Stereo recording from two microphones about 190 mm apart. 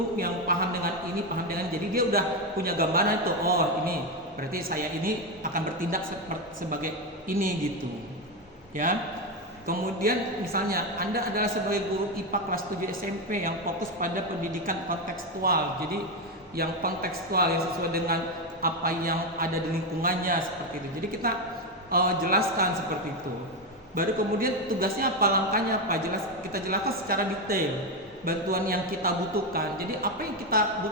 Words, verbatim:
yang paham dengan ini, paham dengan ini. Jadi dia udah punya gambaran itu. Oh ini berarti saya ini akan bertindak sebagai ini gitu. Ya. Kemudian misalnya Anda adalah sebagai guru I P A kelas tujuh S M P yang fokus pada pendidikan kontekstual. Jadi yang kontekstual yang sesuai dengan apa yang ada di lingkungannya seperti itu. Jadi kita uh, jelaskan seperti itu. Baru kemudian tugasnya apa, langkahnya apa, jelas kita jelaskan secara detail bantuan yang kita butuhkan. Jadi apa yang kita butuhkan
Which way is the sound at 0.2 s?
50° right (ahead or behind).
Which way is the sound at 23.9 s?
50° right (ahead or behind).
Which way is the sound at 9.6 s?
50° right (ahead or behind).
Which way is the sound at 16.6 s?
50° right (ahead or behind).